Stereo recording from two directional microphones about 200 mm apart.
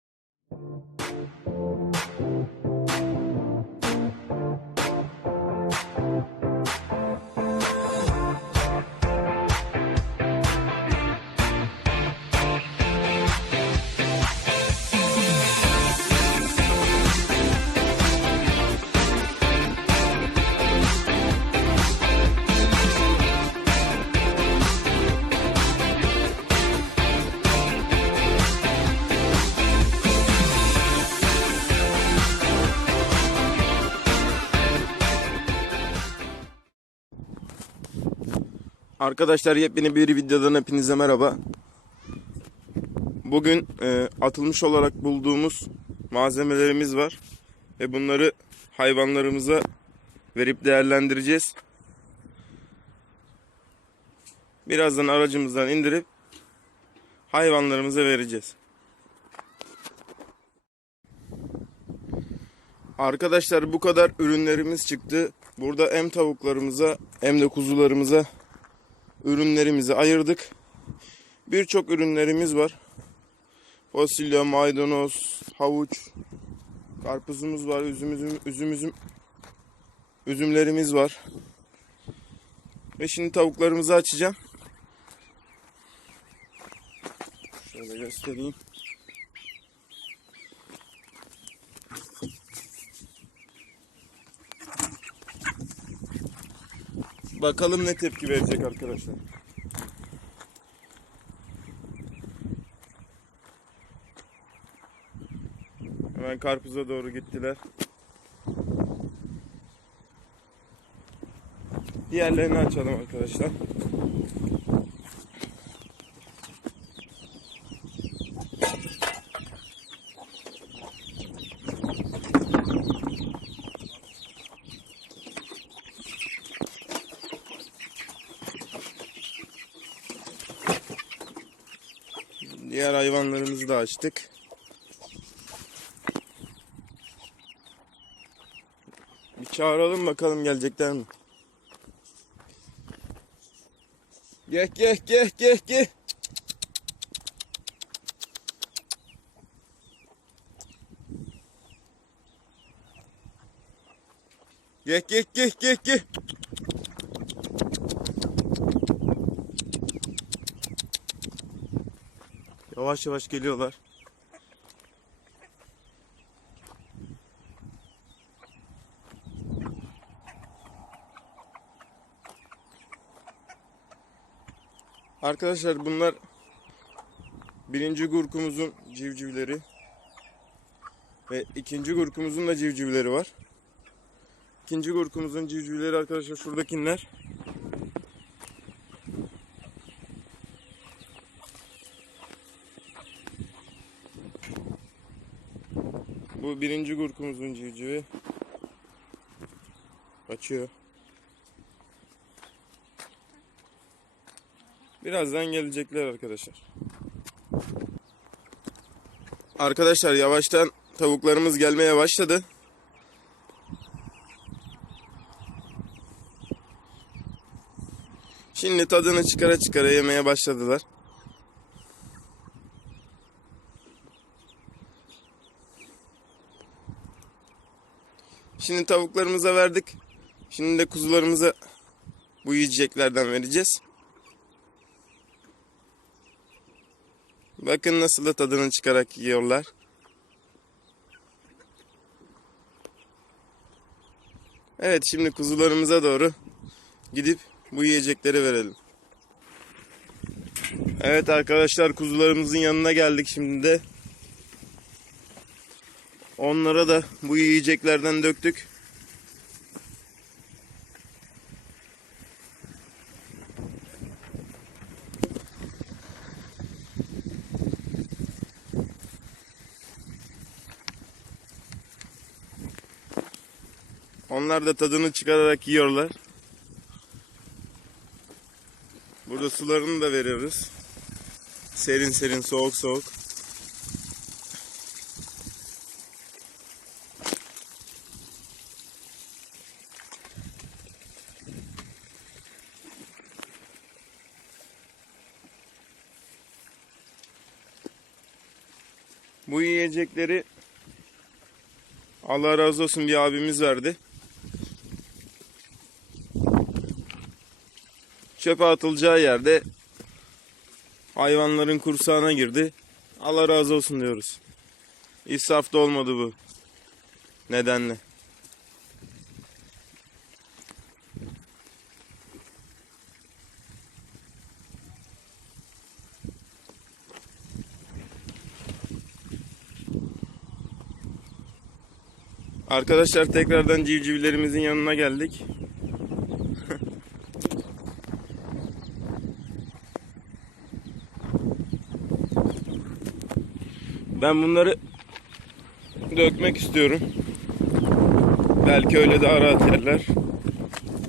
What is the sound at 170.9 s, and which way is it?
Chicken, 5° left (ahead or behind).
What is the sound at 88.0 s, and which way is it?
Speech, 15° left (ahead or behind).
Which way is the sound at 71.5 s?
5° left (ahead or behind).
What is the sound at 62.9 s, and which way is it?
Speech, centre (ahead or behind).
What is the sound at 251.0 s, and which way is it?
Speech, centre (ahead or behind).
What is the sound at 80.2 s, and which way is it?
Speech, 5° right (ahead or behind).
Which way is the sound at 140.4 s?
10° left (ahead or behind).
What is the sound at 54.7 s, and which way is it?
A man's voice, centre (ahead or behind).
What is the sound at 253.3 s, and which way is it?
Speech, 30° left (ahead or behind).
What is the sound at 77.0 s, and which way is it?
Speech, 10° left (ahead or behind).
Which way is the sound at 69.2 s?
15° right (ahead or behind).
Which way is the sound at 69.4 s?
Centre (ahead or behind).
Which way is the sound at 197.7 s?
15° left (ahead or behind).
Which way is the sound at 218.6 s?
10° left (ahead or behind).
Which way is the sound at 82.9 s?
5° left (ahead or behind).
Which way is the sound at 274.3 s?
5° left (ahead or behind).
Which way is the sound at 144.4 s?
30° left (ahead or behind).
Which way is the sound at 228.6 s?
5° left (ahead or behind).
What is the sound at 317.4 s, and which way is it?
Speech, centre (ahead or behind).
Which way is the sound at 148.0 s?
10° left (ahead or behind).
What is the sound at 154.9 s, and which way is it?
A man's voice, 10° left (ahead or behind).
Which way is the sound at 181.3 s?
10° left (ahead or behind).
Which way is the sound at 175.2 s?
15° left (ahead or behind).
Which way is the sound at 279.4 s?
5° left (ahead or behind).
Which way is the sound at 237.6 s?
10° left (ahead or behind).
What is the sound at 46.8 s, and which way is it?
A man's voice, 5° left (ahead or behind).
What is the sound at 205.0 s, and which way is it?
Speech, 5° left (ahead or behind).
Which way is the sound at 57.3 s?
10° left (ahead or behind).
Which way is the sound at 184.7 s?
10° left (ahead or behind).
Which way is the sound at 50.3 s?
10° right (ahead or behind).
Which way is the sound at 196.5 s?
Centre (ahead or behind).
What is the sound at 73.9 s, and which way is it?
Speech, centre (ahead or behind).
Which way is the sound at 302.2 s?
10° right (ahead or behind).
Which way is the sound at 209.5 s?
10° left (ahead or behind).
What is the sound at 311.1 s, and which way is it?
Speech, 20° left (ahead or behind).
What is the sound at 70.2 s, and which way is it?
Speech, 5° left (ahead or behind).